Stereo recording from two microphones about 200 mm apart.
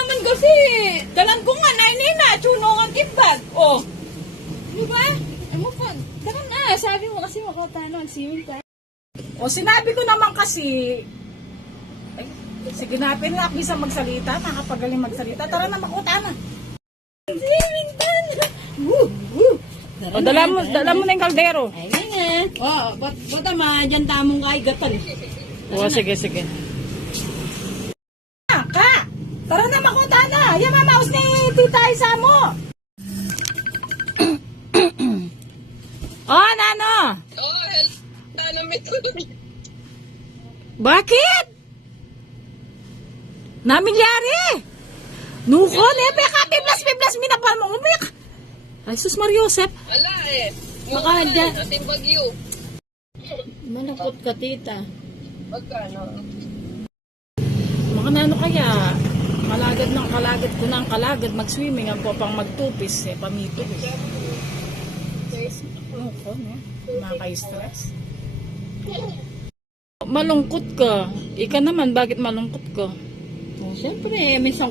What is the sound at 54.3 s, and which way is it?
A man's voice, 25° left (ahead or behind).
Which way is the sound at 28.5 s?
25° left (ahead or behind).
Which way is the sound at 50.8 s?
30° left (ahead or behind).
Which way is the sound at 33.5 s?
45° left (ahead or behind).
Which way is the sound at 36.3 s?
5° left (ahead or behind).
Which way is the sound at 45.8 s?
10° left (ahead or behind).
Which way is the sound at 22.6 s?
30° left (ahead or behind).